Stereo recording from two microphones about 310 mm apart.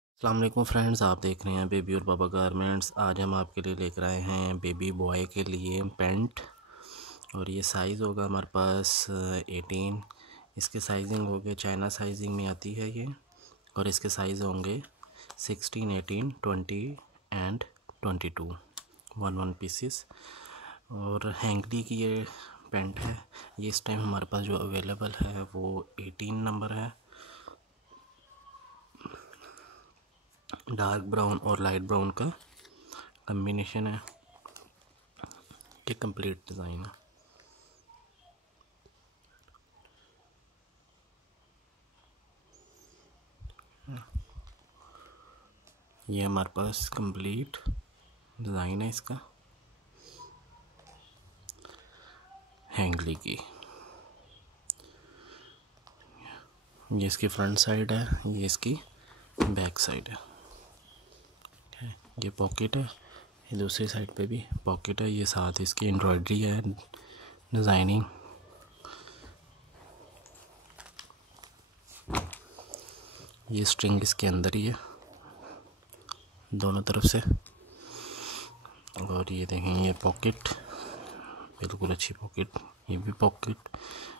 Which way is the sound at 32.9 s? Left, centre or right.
Right.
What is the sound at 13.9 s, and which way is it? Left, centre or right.
Speech, right.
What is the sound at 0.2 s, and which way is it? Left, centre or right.
Speech, right.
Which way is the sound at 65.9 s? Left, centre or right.
Right.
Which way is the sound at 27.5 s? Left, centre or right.
Right.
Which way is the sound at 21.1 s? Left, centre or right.
Right.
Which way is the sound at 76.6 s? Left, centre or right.
Right.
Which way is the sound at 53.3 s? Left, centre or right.
Right.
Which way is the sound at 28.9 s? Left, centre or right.
Right.